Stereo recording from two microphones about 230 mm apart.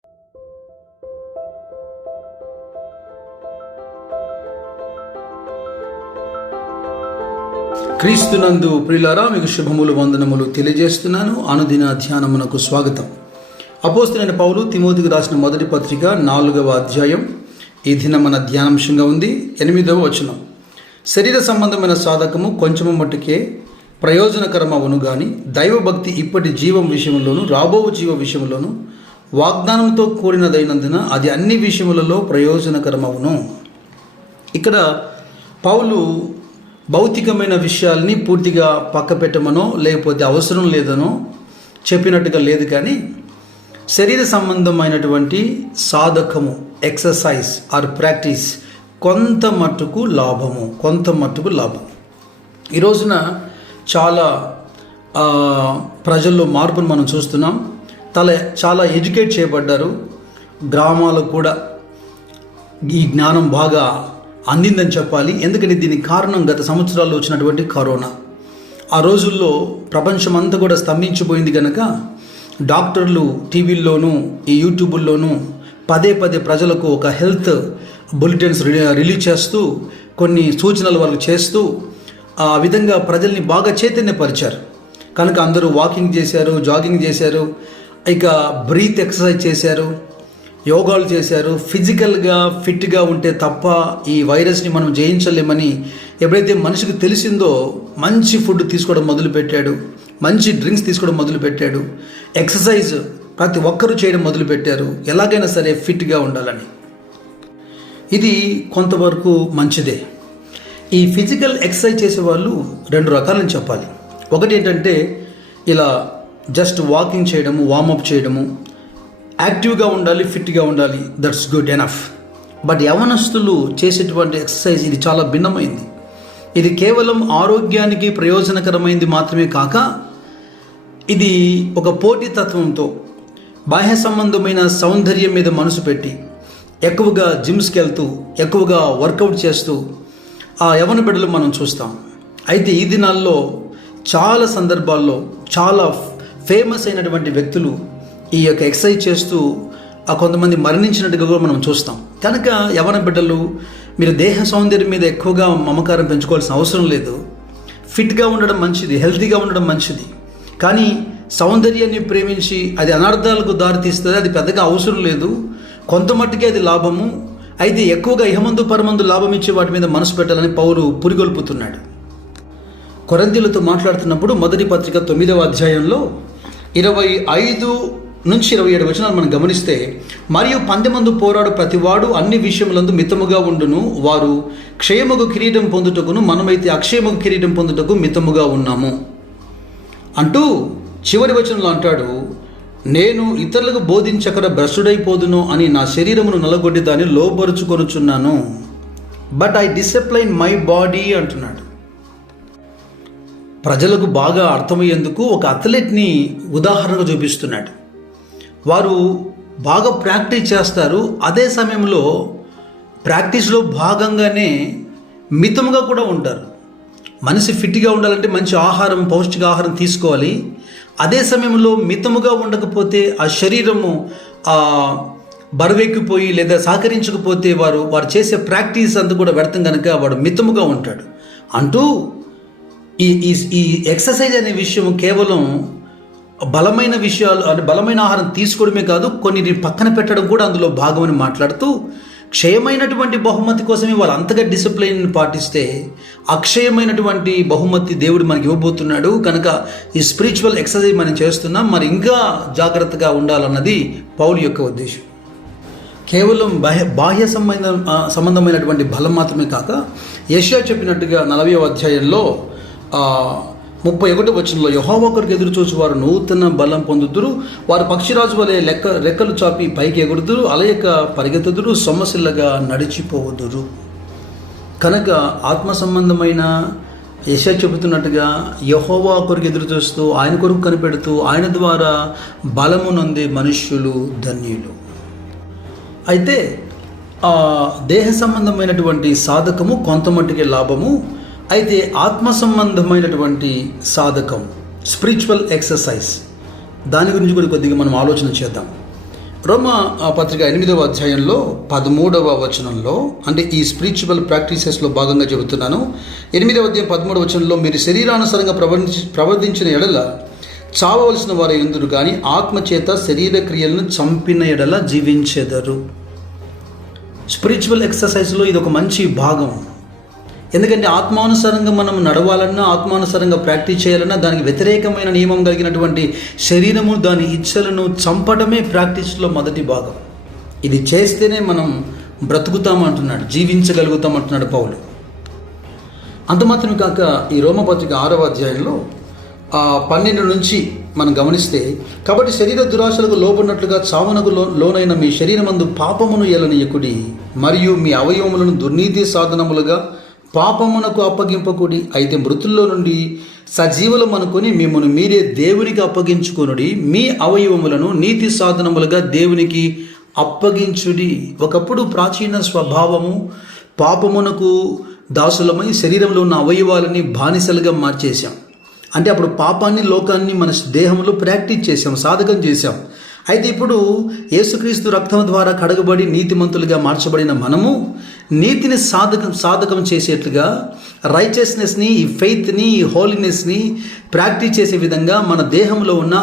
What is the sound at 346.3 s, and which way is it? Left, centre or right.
A man's voice, centre.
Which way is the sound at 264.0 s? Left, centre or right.
Right.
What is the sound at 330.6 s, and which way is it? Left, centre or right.
Speech, centre.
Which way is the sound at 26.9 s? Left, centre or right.
Centre.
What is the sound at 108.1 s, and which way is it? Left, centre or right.
A man's voice, centre.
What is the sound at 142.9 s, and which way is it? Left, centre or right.
A man's voice, centre.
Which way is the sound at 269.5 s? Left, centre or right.
Right.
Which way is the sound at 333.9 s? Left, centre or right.
Centre.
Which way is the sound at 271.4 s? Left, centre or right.
Centre.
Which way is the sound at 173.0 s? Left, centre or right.
Centre.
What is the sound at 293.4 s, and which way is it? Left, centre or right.
A man's voice, centre.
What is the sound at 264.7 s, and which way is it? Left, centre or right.
Speech, centre.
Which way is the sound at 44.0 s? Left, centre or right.
Centre.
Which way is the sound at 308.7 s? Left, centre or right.
Right.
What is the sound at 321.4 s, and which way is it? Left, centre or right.
A man's voice, centre.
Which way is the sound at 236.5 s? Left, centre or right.
Centre.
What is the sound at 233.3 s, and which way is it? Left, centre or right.
A man's voice, centre.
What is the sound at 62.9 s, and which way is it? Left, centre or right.
A man's voice, centre.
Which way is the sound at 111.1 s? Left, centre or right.
Centre.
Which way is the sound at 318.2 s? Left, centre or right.
Centre.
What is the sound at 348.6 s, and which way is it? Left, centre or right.
A man's voice, right.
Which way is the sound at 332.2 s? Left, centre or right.
Centre.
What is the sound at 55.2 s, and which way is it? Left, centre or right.
A man's voice, centre.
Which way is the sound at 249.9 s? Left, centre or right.
Centre.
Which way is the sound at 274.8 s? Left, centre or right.
Centre.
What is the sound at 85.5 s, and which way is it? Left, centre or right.
A man's voice, centre.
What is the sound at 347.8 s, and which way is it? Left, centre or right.
A man's voice, centre.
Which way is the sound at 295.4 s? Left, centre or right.
Centre.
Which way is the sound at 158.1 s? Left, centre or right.
Centre.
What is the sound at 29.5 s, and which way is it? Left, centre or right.
A man's voice, centre.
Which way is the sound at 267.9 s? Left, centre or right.
Centre.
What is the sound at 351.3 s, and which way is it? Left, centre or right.
A man's voice, centre.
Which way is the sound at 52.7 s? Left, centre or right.
Centre.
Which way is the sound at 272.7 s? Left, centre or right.
Centre.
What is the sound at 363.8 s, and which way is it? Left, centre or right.
A man's voice, centre.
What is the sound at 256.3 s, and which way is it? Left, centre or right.
A man's voice, centre.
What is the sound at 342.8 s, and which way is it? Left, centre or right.
A man's voice, centre.